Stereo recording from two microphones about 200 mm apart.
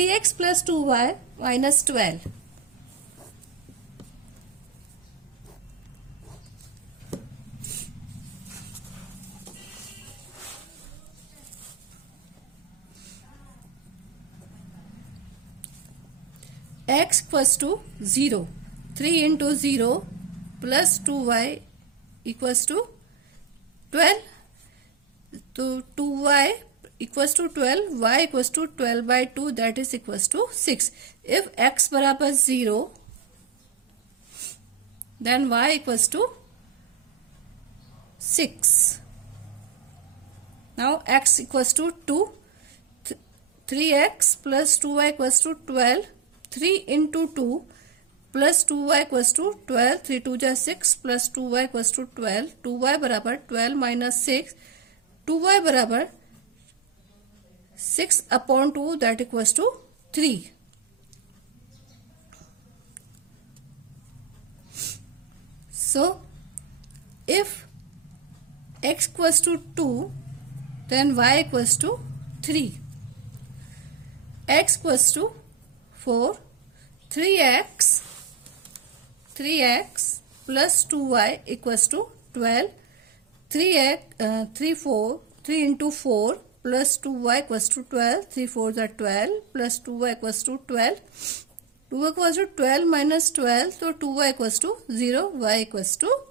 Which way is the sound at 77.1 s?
55° right (ahead or behind).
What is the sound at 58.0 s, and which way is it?
A woman's voice, 55° right (ahead or behind).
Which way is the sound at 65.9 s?
50° right (ahead or behind).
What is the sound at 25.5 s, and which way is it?
Speech, 55° right (ahead or behind).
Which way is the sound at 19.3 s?
55° right (ahead or behind).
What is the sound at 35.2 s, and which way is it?
Speech, 55° right (ahead or behind).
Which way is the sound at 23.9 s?
55° right (ahead or behind).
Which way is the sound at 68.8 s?
55° right (ahead or behind).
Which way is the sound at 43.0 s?
55° right (ahead or behind).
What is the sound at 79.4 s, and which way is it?
Speech, 50° right (ahead or behind).